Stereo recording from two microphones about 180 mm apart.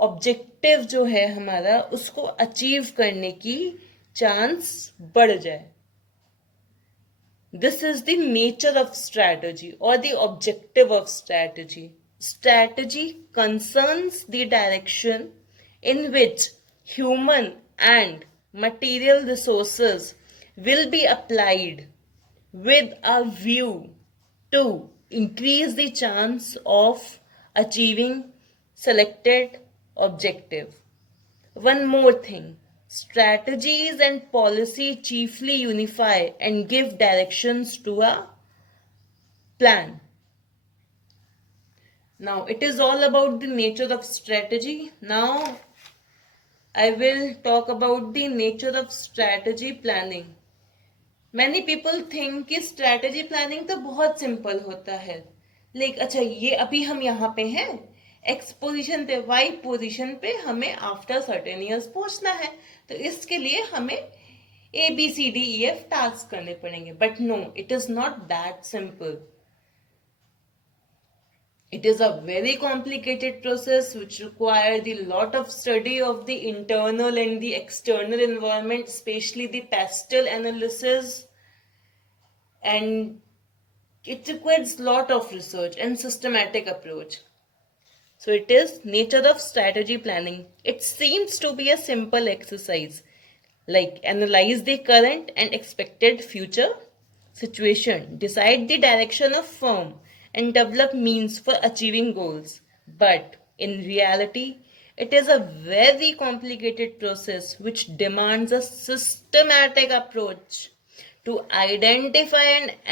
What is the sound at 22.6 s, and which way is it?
A woman's voice, 50° left (ahead or behind).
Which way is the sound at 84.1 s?
50° left (ahead or behind).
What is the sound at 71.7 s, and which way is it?
Speech, 50° left (ahead or behind).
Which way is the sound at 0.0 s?
45° left (ahead or behind).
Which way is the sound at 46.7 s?
55° left (ahead or behind).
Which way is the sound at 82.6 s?
55° left (ahead or behind).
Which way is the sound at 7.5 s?
50° left (ahead or behind).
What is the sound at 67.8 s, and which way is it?
Speech, 50° left (ahead or behind).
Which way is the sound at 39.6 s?
50° left (ahead or behind).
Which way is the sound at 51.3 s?
55° left (ahead or behind).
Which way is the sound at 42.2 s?
55° left (ahead or behind).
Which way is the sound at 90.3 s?
50° left (ahead or behind).